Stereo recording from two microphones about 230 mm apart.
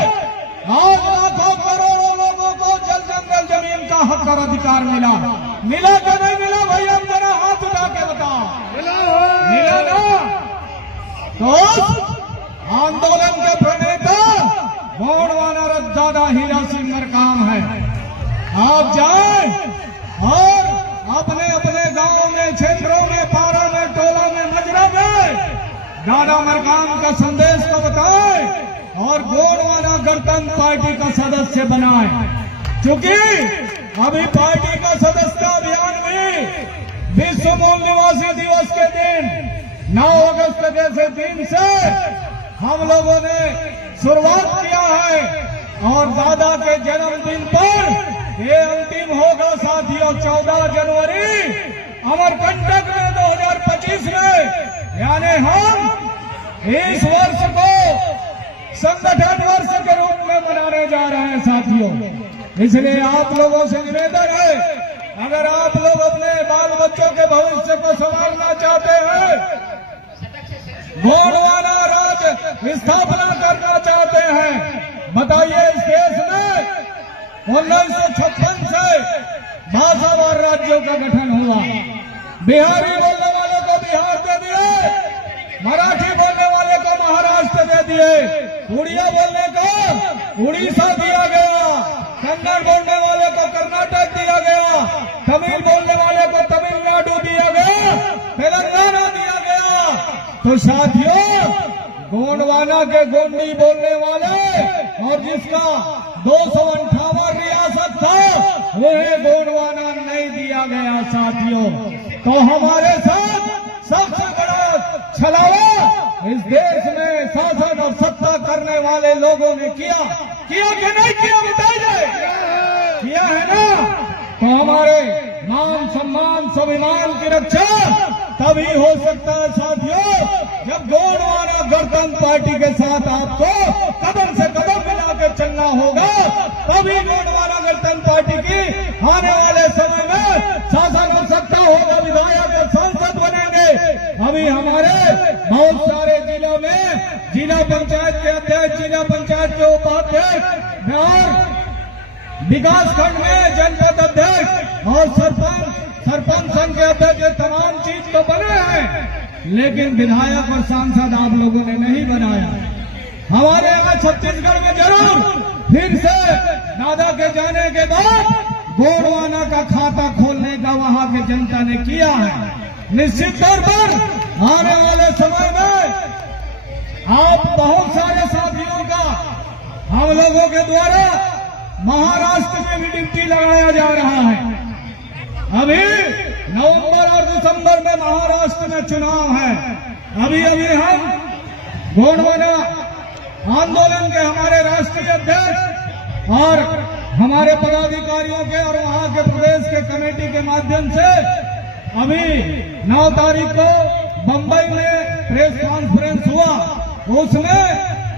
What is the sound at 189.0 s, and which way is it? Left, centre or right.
Speech, right.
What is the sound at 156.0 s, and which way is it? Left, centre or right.
A man's voice, right.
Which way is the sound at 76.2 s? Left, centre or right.
Right.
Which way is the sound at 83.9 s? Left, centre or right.
Right.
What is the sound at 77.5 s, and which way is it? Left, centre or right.
A man's voice, right.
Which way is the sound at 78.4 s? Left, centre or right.
Right.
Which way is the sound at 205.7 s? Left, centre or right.
Right.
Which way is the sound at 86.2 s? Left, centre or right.
Right.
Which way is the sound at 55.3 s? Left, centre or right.
Right.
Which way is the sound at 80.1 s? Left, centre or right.
Right.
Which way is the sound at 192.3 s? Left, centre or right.
Right.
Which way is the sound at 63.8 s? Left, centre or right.
Right.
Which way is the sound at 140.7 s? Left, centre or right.
Right.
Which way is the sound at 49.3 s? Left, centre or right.
Right.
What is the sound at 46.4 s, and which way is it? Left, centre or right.
A man's voice, right.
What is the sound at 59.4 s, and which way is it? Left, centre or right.
A man's voice, right.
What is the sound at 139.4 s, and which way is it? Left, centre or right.
Speech, right.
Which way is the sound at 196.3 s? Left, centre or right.
Right.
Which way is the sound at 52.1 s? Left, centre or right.
Right.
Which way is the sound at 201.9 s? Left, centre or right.
Right.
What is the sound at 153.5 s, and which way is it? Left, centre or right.
A man's voice, right.